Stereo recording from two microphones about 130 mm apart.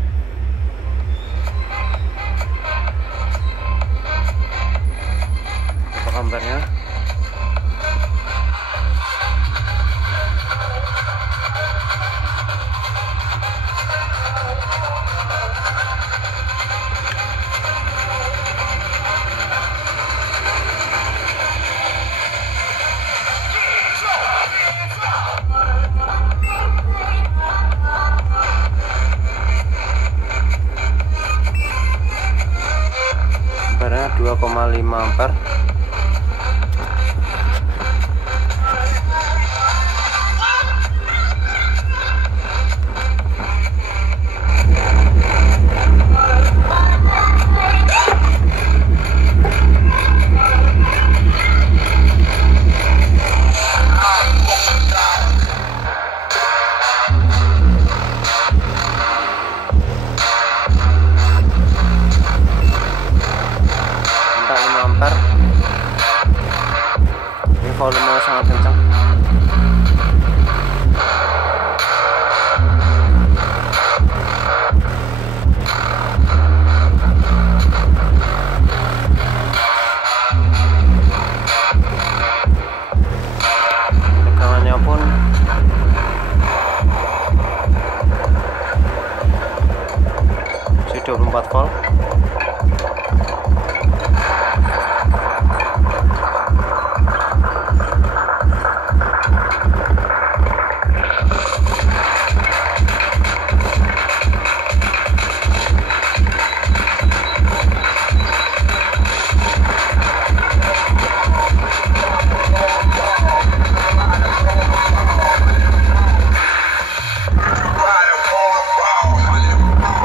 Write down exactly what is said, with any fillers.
Apa kabarnya? dua koma lima ampere. Ini volume sangat kencang. Tegangannya pun dua puluh empat volt.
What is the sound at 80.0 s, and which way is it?
Music, 35° right (ahead or behind).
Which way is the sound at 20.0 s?
40° right (ahead or behind).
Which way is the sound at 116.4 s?
35° right (ahead or behind).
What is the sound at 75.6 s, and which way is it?
Crow, 30° right (ahead or behind).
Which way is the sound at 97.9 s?
35° right (ahead or behind).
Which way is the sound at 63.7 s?
30° right (ahead or behind).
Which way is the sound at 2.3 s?
45° right (ahead or behind).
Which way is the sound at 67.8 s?
35° right (ahead or behind).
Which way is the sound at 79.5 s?
35° right (ahead or behind).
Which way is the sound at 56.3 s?
30° right (ahead or behind).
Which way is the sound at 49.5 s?
75° right (ahead or behind).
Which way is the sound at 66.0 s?
30° right (ahead or behind).